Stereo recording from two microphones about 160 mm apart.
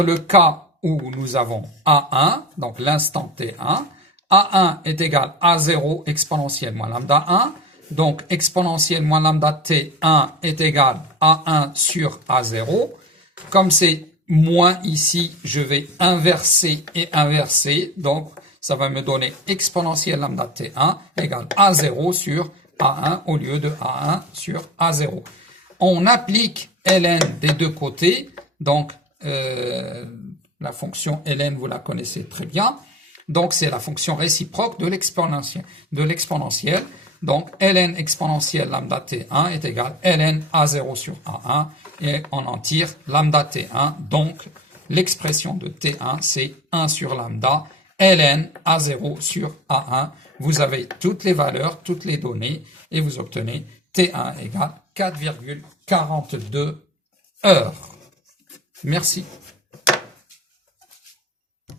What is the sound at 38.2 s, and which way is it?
Speech, 40° right (ahead or behind).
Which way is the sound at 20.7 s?
35° right (ahead or behind).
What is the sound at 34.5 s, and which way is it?
Speech, 35° right (ahead or behind).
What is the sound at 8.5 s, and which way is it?
Speech, 40° right (ahead or behind).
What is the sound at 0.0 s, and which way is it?
Speech, 40° right (ahead or behind).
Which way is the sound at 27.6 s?
35° right (ahead or behind).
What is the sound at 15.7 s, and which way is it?
Speech, 35° right (ahead or behind).